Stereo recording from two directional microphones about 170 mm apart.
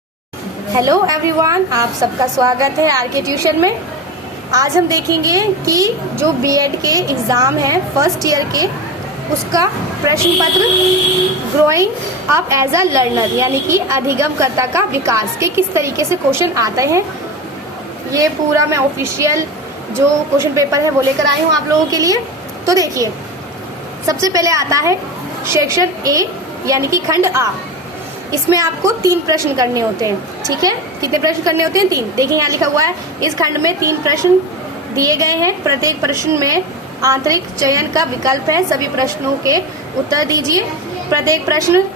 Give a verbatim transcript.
Hello everyone, आप सबका स्वागत है आर के ट्यूशन में। आज हम देखेंगे कि जो बीएड के एग्ज़ाम हैं फर्स्ट ईयर के, उसका प्रश्न पत्र growing up as a learner यानी कि अधिगमकर्ता का विकास के किस तरीके से क्वेश्चन आते हैं, ये पूरा मैं ऑफिशियल जो क्वेश्चन पेपर है वो लेकर आई हूँ आप लोगों के लिए। तो देखिए, सबसे पहले आता है सेक्शन ए यानी कि खंड आ। इसमें आपको तीन प्रश्न करने होते हैं। ठीक है, कितने प्रश्न करने होते हैं? तीन। देखिए यहाँ लिखा हुआ है, इस खंड में तीन प्रश्न दिए गए हैं। प्रत्येक प्रश्न में आंतरिक चयन का विकल्प है। सभी प्रश्नों के उत्तर दीजिए। प्रत्येक प्रश्न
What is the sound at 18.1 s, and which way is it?
A woman's voice, 20° right (ahead or behind).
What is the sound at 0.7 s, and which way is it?
A woman's voice, 20° right (ahead or behind).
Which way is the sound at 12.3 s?
15° right (ahead or behind).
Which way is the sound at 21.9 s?
20° right (ahead or behind).